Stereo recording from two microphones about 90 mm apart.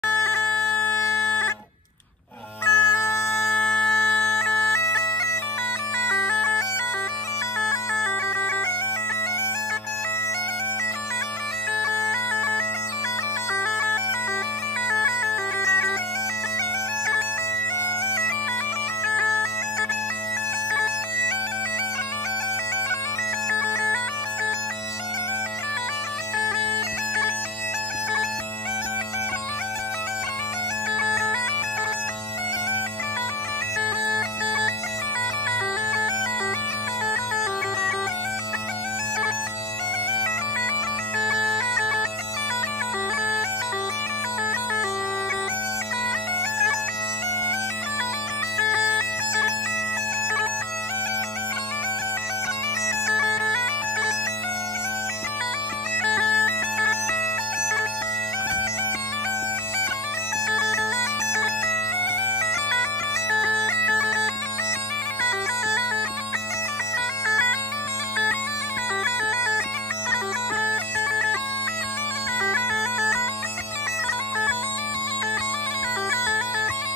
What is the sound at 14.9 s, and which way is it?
Bagpipes, 25° left (ahead or behind).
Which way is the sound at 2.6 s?
20° left (ahead or behind).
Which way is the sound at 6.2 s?
15° left (ahead or behind).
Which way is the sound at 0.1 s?
30° left (ahead or behind).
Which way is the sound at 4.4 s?
30° left (ahead or behind).